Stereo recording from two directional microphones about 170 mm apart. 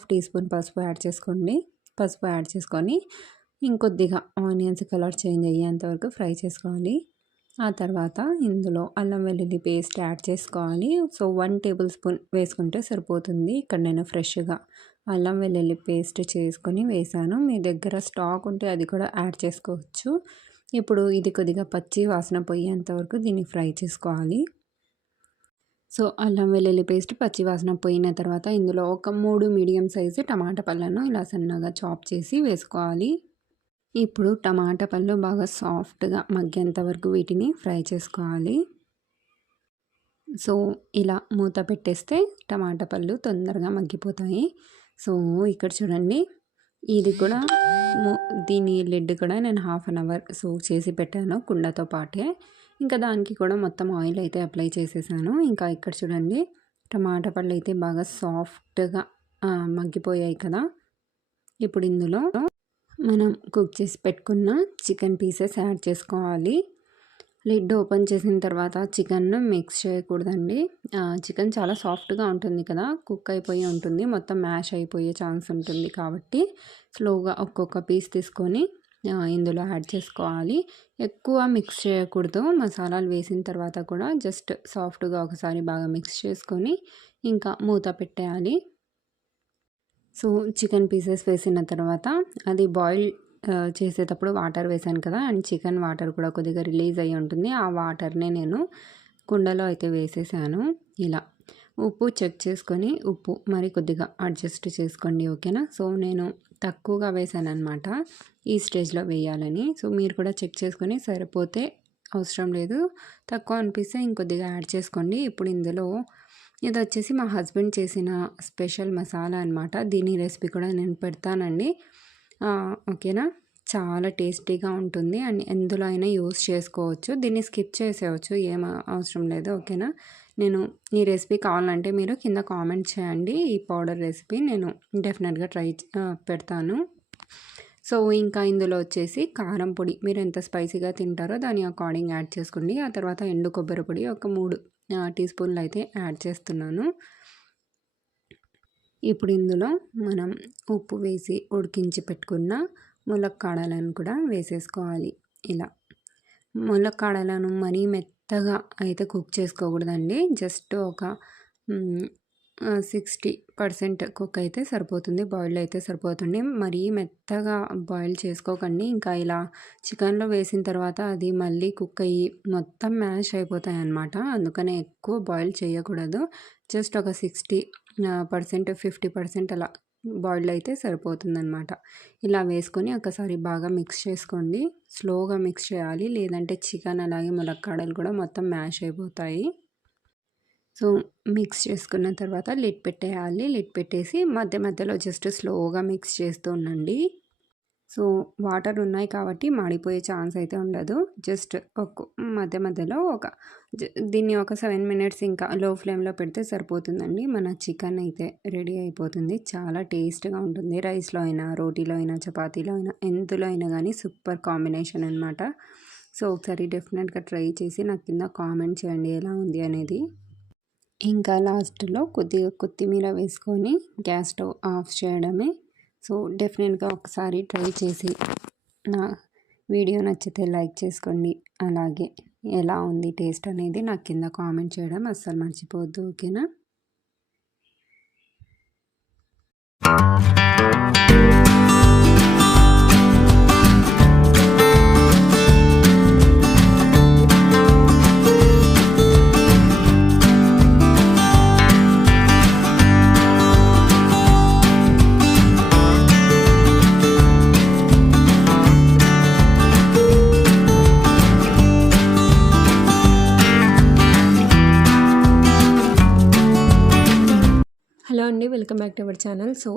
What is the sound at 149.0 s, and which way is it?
A woman's voice, 30° right (ahead or behind).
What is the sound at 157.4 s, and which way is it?
Speech, 10° right (ahead or behind).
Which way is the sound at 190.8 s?
15° right (ahead or behind).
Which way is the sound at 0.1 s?
35° right (ahead or behind).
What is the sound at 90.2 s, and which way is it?
A woman's voice, 30° right (ahead or behind).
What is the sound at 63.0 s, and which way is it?
Speech, 40° right (ahead or behind).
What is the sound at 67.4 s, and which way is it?
Speech, 25° right (ahead or behind).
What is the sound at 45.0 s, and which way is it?
Speech, 30° right (ahead or behind).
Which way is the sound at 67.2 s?
25° right (ahead or behind).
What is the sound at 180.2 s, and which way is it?
Speech, 15° right (ahead or behind).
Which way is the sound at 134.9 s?
15° right (ahead or behind).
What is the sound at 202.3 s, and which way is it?
A woman's voice, 20° right (ahead or behind).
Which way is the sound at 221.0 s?
25° right (ahead or behind).